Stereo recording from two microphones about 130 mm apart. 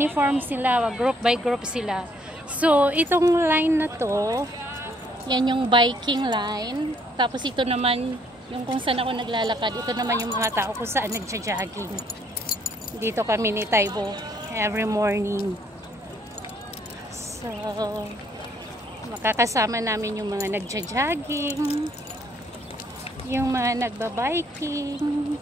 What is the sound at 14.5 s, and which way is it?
Speech, 20° right (ahead or behind).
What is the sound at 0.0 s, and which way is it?
A woman's voice, 15° right (ahead or behind).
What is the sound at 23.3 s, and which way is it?
Speech, 20° right (ahead or behind).